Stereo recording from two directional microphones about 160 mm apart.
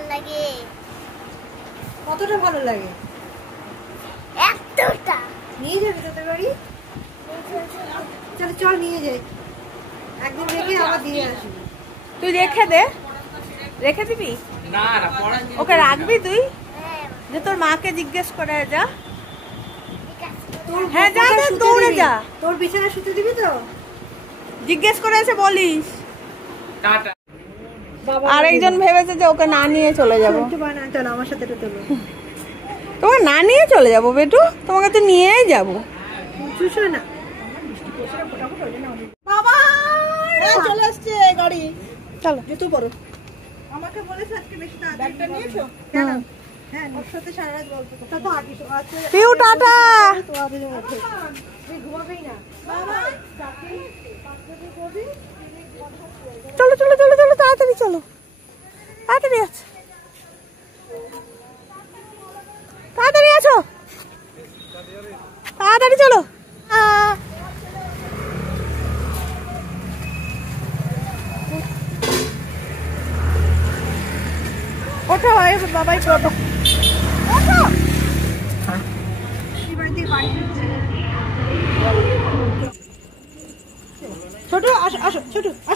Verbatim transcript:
লাগে কতটা ভালো লাগে এতটা নিয়ে যাবি তোদের বাড়ি চল চল নিয়ে যাই একদিন রেখে আবার দিয়ে আসবি তুই রেখে দে রেখে দিবি না না ওকে রাখবি তুই যে তোর মাকে জিজ্ঞেস করে যা হ্যাঁ যা দৌড়ে যা তোর বিছানা শুতে দিবি তো জিজ্ঞেস করে এসে বলিস টাটা আরেকজন ভেবেছে যে ওকে না নিয়ে চলে যাবো চল আমার সাথে তোমার না নিয়ে চলে যাবো বেটু তোমাকে তো নিয়েই যাবো না বাবা চলে আসছে গাড়ি চলো জুতো পরো আমাকে বলেছে আজকে বেশি না ব্যাগটা নিয়েছো কেন হ্যাঁ ওর সাথে সারা রাত গল্প করতে তো আগে আছে পিউ টাটা তো আগে তুই ঘুমাবেই না বাবা চাকরি পাঁচটা করবি চলো চলো চলো চলো তাড়াতাড়ি চলো তাড়াতাড়ি আছো তাড়াতাড়ি আছো তাড়াতাড়ি চলো ওঠো বাবাই ওঠো ওঠো ছোট আসো আসো ছোট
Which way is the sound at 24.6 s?
Centre (ahead or behind).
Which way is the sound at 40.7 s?
40° left (ahead or behind).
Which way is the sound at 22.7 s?
50° right (ahead or behind).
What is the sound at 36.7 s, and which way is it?
A woman's voice, 10° right (ahead or behind).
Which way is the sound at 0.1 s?
Centre (ahead or behind).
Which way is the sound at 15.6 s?
10° left (ahead or behind).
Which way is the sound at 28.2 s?
Centre (ahead or behind).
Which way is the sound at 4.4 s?
10° left (ahead or behind).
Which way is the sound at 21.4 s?
5° left (ahead or behind).